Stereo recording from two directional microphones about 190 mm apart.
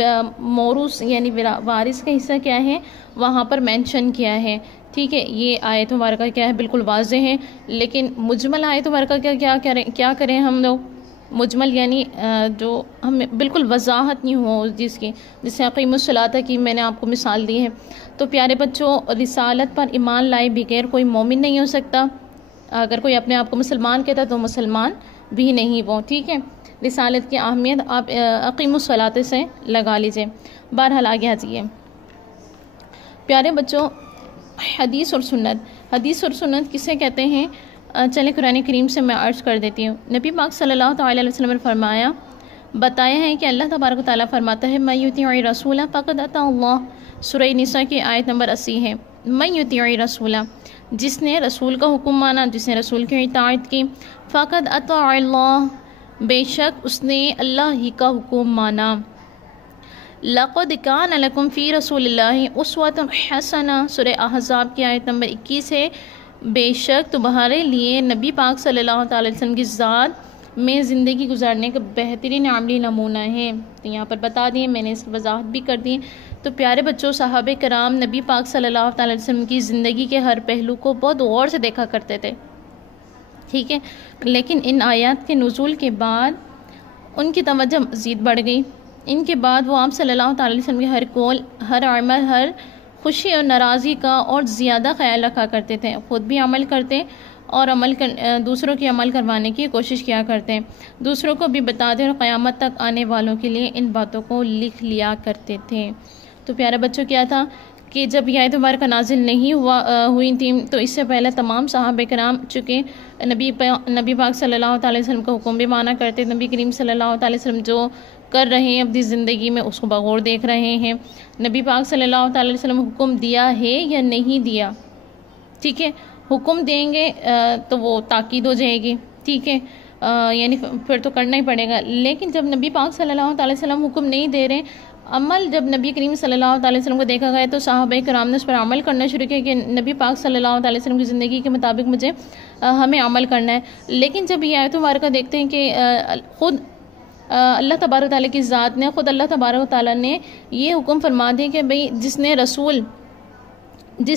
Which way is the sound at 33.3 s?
30° left (ahead or behind).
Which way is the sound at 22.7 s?
30° left (ahead or behind).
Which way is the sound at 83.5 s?
40° left (ahead or behind).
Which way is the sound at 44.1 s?
35° left (ahead or behind).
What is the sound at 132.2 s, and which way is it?
A woman's voice, 30° left (ahead or behind).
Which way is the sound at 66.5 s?
40° left (ahead or behind).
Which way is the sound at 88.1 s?
40° left (ahead or behind).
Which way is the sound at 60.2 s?
40° left (ahead or behind).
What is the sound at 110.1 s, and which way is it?
A woman's voice, 30° left (ahead or behind).